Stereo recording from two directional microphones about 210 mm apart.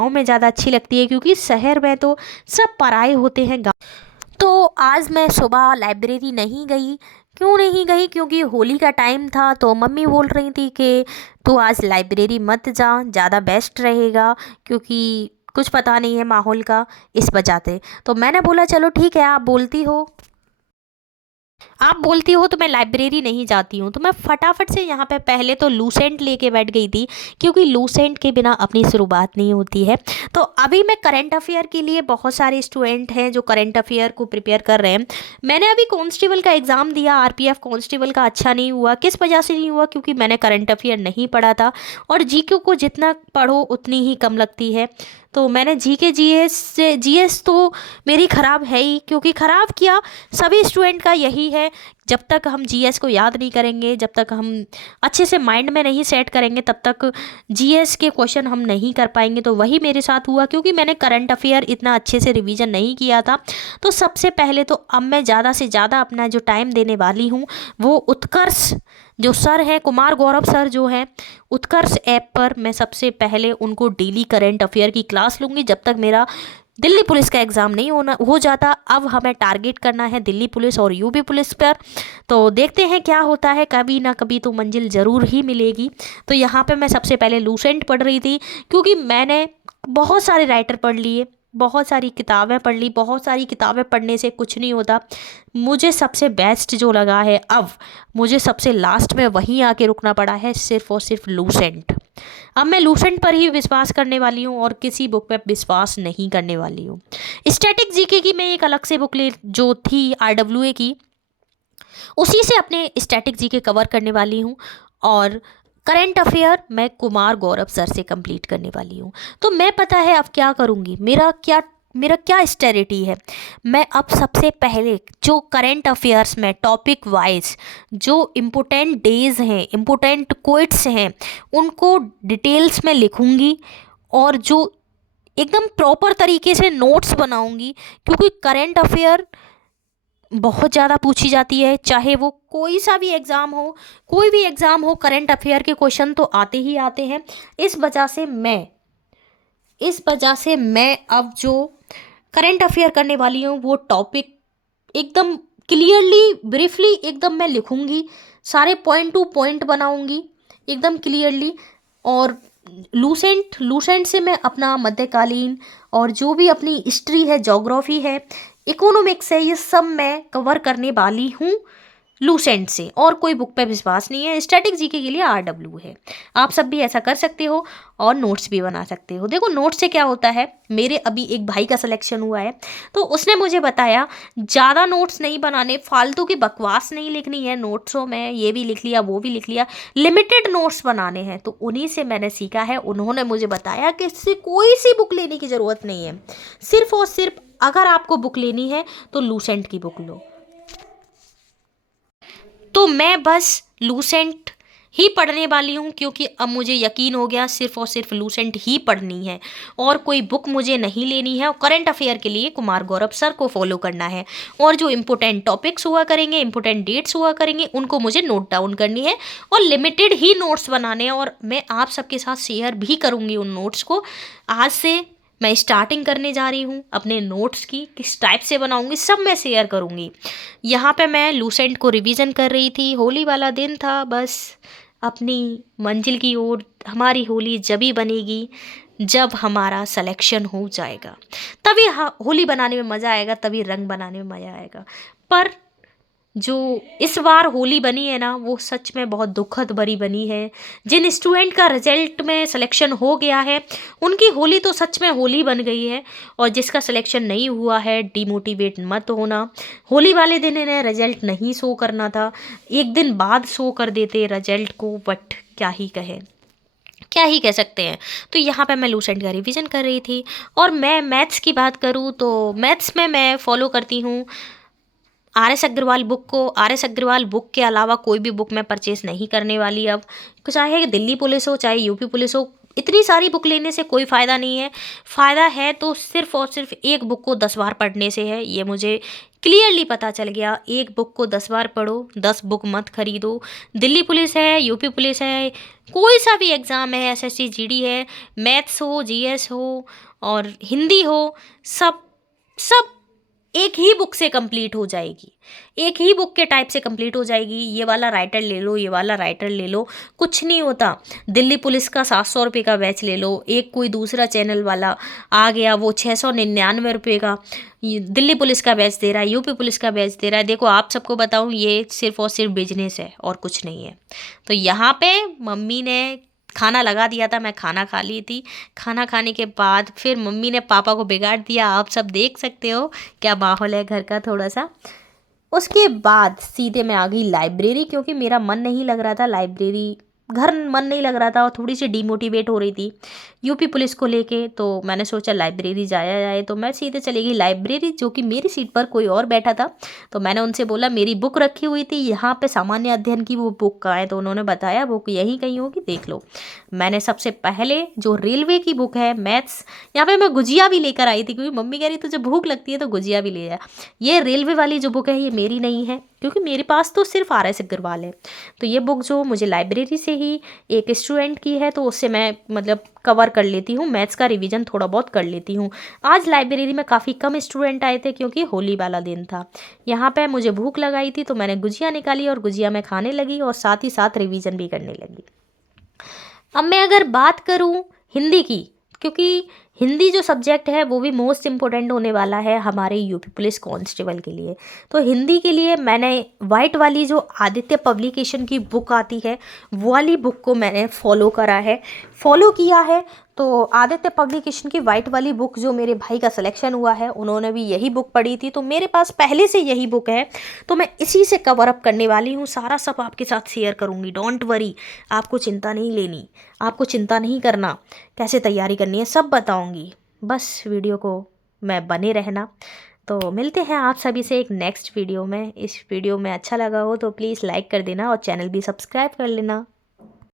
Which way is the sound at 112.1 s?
45° right (ahead or behind).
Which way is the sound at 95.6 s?
40° right (ahead or behind).